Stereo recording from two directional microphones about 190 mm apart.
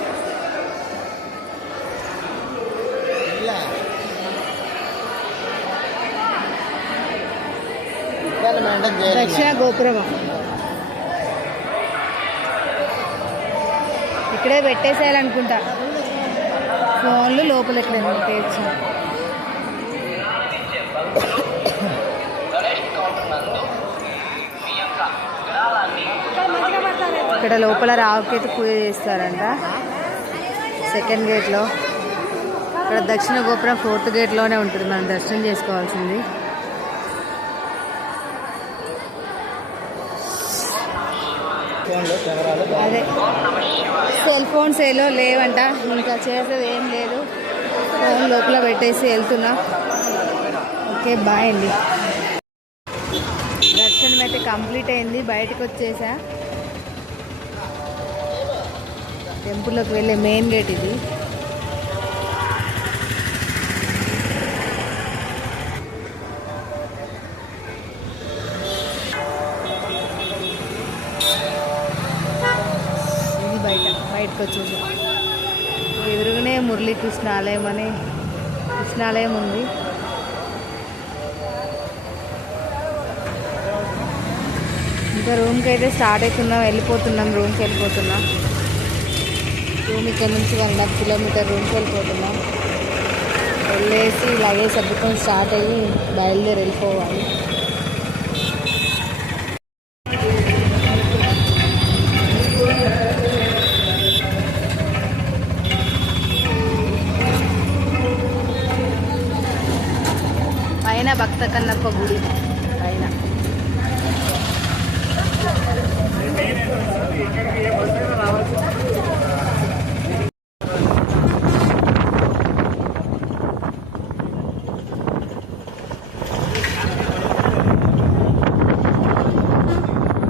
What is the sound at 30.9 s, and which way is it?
Speech, 15° right (ahead or behind).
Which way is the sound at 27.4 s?
5° right (ahead or behind).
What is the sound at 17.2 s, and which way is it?
A woman's voice, 45° right (ahead or behind).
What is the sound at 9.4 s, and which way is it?
Speech, 40° right (ahead or behind).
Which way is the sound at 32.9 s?
Centre (ahead or behind).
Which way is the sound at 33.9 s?
5° right (ahead or behind).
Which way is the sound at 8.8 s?
25° right (ahead or behind).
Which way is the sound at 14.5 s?
40° right (ahead or behind).